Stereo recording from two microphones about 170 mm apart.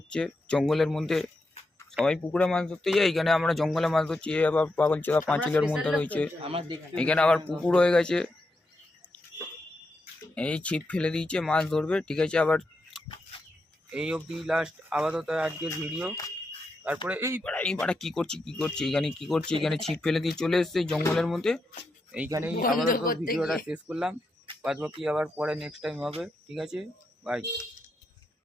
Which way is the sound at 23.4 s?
Centre (ahead or behind).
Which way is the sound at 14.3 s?
5° right (ahead or behind).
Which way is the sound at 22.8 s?
55° left (ahead or behind).